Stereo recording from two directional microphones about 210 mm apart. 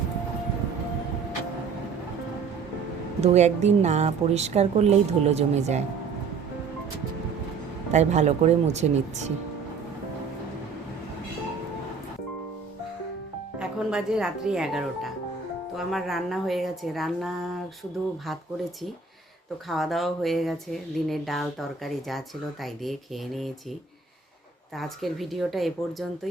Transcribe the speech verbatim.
দু একদিন না পরিষ্কার করলেই ধুলো জমে যায়, তাই ভালো করে মুছে নিচ্ছি। এখন বাজে রাত্রি এগারোটা। তো আমার রান্না হয়ে গেছে, রান্না শুধু ভাত করেছি, তো খাওয়া দাওয়া হয়ে গেছে। দিনের ডাল তরকারি যা ছিল তাই দিয়ে খেয়ে নিয়েছি। তো আজকের ভিডিওটা এ পর্যন্তই।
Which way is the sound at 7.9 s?
35° right (ahead or behind).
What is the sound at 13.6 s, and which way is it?
Speech, 5° right (ahead or behind).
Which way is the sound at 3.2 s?
35° right (ahead or behind).